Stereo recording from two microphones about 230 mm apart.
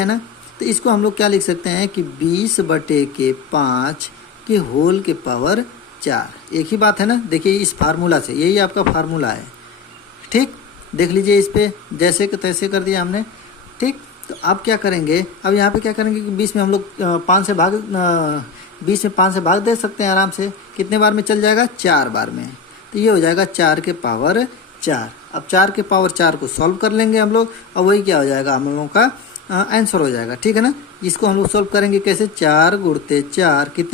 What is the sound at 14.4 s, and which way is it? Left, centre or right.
Speech, left.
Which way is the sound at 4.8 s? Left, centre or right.
Left.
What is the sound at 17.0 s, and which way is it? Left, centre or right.
Speech, left.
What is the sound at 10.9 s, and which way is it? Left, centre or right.
A man's voice, left.